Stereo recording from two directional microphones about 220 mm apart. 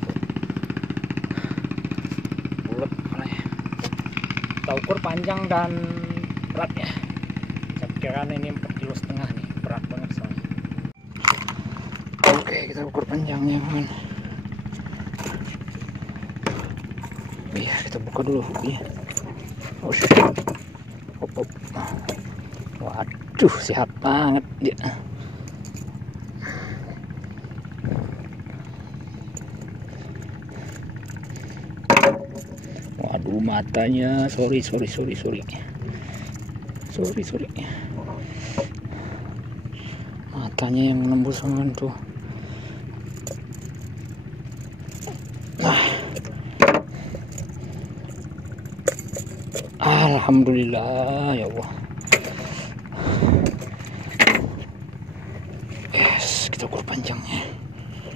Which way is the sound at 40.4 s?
25° right (ahead or behind).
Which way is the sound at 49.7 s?
30° right (ahead or behind).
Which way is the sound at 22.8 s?
20° right (ahead or behind).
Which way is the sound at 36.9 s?
35° right (ahead or behind).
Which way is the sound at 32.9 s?
40° right (ahead or behind).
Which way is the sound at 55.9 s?
25° right (ahead or behind).